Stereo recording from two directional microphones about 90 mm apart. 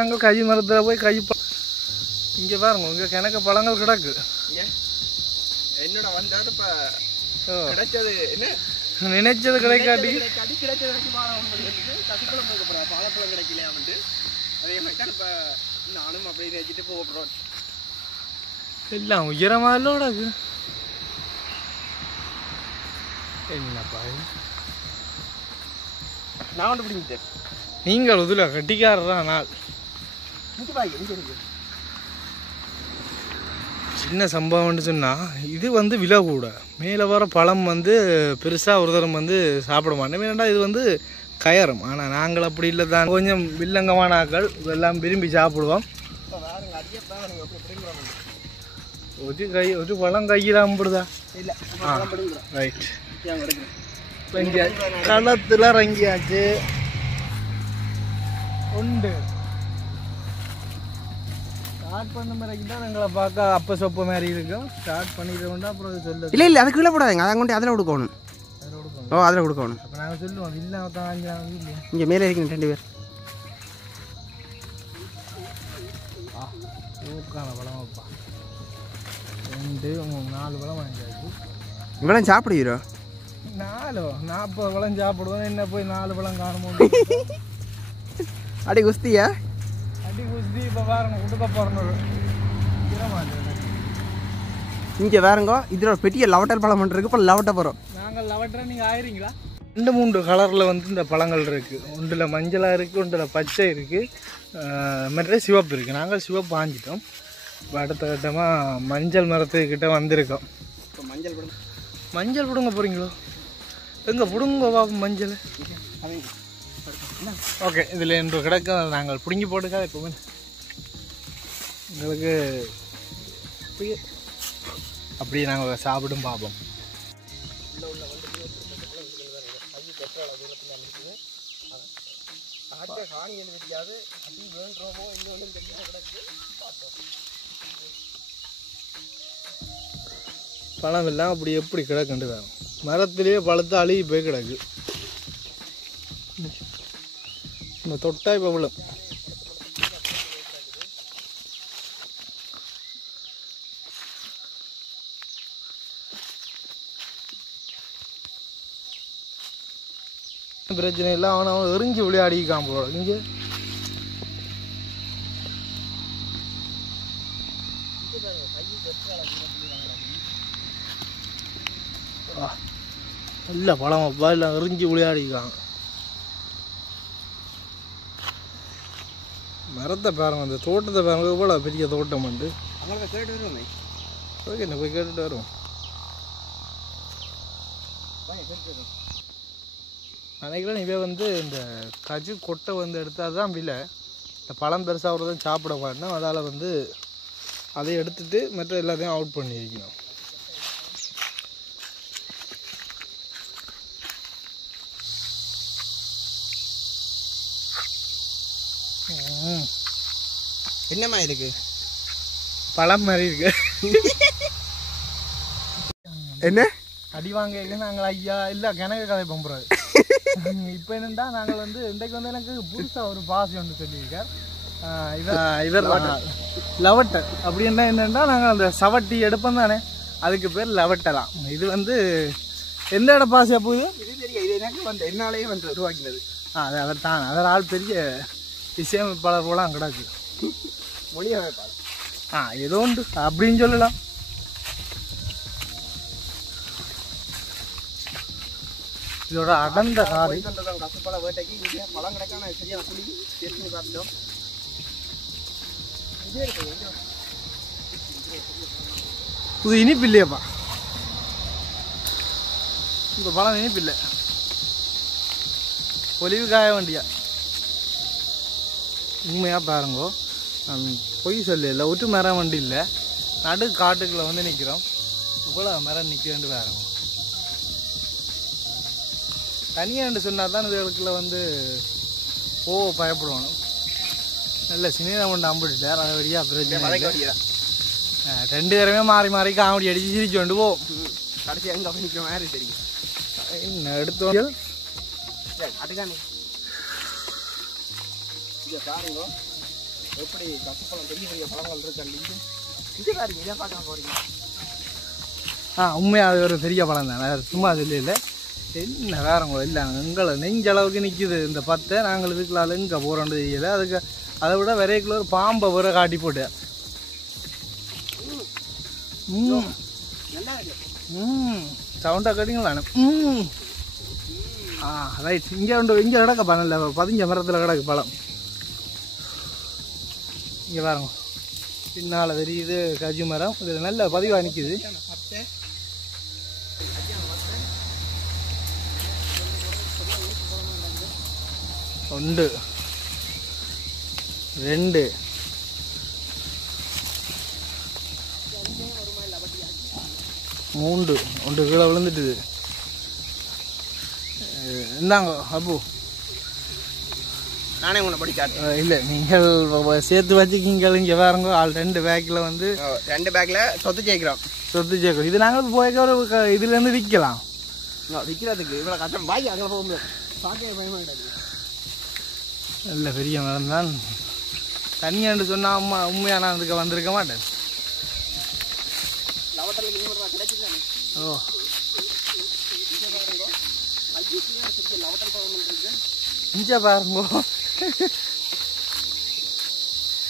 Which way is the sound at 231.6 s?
5° left (ahead or behind).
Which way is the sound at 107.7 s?
20° left (ahead or behind).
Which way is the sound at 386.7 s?
50° left (ahead or behind).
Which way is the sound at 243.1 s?
25° left (ahead or behind).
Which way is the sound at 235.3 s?
25° left (ahead or behind).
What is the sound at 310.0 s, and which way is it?
Speech, 5° left (ahead or behind).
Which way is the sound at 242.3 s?
10° left (ahead or behind).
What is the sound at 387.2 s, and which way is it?
Cricket, 45° left (ahead or behind).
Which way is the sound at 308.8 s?
Centre (ahead or behind).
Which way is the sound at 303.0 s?
10° left (ahead or behind).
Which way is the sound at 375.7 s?
25° left (ahead or behind).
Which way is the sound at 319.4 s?
30° left (ahead or behind).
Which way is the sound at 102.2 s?
25° left (ahead or behind).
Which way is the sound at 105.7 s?
Centre (ahead or behind).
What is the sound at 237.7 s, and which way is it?
Speech, 10° left (ahead or behind).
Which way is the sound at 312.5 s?
25° left (ahead or behind).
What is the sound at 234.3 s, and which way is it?
Speech, 5° left (ahead or behind).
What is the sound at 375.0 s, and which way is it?
Speech, 5° right (ahead or behind).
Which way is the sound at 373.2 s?
Centre (ahead or behind).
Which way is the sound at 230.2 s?
10° left (ahead or behind).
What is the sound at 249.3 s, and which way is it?
Speech, 5° left (ahead or behind).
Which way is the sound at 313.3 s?
5° left (ahead or behind).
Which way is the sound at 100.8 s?
10° left (ahead or behind).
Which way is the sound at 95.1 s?
20° right (ahead or behind).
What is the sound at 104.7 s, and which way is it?
Speech, 15° left (ahead or behind).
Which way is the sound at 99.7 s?
Centre (ahead or behind).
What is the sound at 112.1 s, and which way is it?
Speech, 10° left (ahead or behind).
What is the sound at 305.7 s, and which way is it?
Speech, 20° left (ahead or behind).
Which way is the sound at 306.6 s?
25° left (ahead or behind).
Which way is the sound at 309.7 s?
20° left (ahead or behind).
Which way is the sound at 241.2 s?
50° left (ahead or behind).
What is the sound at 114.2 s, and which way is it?
Speech, 15° left (ahead or behind).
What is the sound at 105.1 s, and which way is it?
Speech, 30° left (ahead or behind).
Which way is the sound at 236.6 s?
30° left (ahead or behind).